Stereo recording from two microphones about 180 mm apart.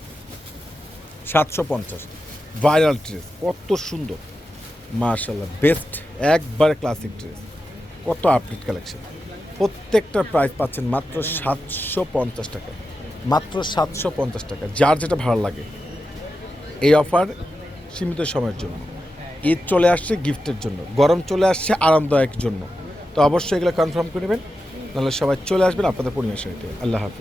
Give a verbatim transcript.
সাতশো পঞ্চাশ viral dress, কত সুন্দর মাশাআল্লাহ, বেস্ট একবারে ক্লাসিক ড্রেস, কত আপডেট কালেকশন। প্রত্যেকটার প্রাইস পাচ্ছেন মাত্র সাতশো পঞ্চাশ টাকা, মাত্র সাতশো পঞ্চাশ টাকা। যার যেটা ভালো লাগে, এই অফার সীমিত সময়ের জন্য। ঈদ চলে আসছে গিফটের জন্য, গরম চলে আসছে আরামদায়কের জন্য। তো অবশ্যই এগুলো কনফার্ম করে নেবেন, নাহলে সবাই চলে আসবেন আপনাদের পরিবেশ। আল্লাহ হাফিজ।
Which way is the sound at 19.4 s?
10° left (ahead or behind).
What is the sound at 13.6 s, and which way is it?
Speech, 25° left (ahead or behind).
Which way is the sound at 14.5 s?
5° left (ahead or behind).